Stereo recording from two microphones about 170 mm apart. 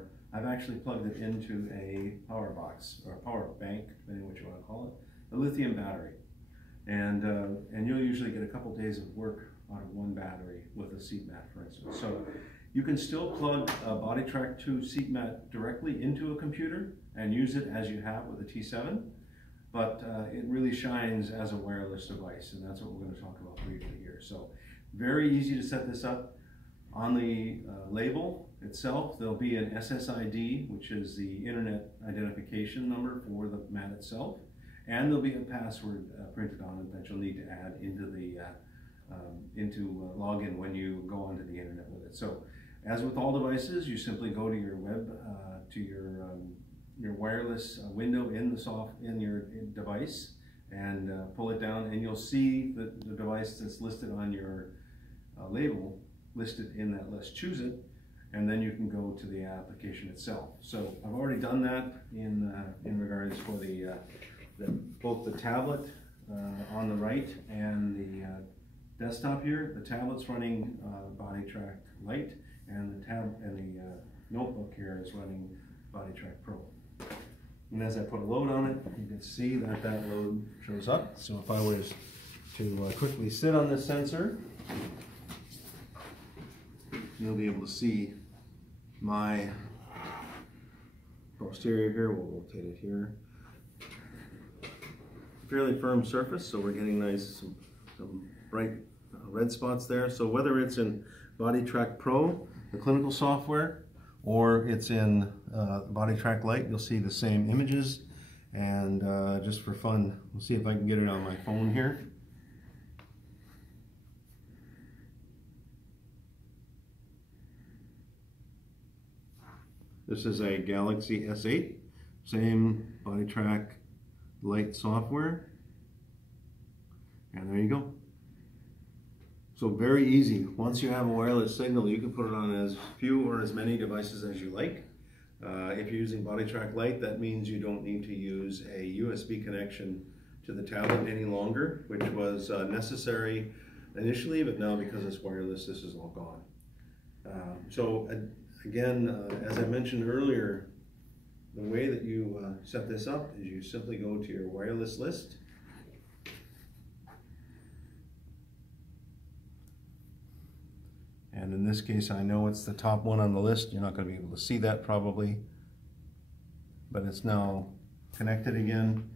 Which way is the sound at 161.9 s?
15° left (ahead or behind).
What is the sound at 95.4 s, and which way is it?
A man's voice, 5° left (ahead or behind).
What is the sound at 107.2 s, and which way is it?
Speech, 20° left (ahead or behind).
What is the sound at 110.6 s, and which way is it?
Speech, 20° left (ahead or behind).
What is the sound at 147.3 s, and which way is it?
Speech, centre (ahead or behind).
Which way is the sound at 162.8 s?
25° left (ahead or behind).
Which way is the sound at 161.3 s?
10° left (ahead or behind).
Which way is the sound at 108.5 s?
40° left (ahead or behind).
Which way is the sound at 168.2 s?
10° left (ahead or behind).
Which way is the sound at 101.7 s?
Centre (ahead or behind).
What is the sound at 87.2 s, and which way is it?
Speech, centre (ahead or behind).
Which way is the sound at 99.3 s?
Centre (ahead or behind).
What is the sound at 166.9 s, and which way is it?
Speech, 25° left (ahead or behind).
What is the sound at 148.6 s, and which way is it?
Speech, centre (ahead or behind).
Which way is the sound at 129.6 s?
5° left (ahead or behind).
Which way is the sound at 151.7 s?
Centre (ahead or behind).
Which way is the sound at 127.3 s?
5° left (ahead or behind).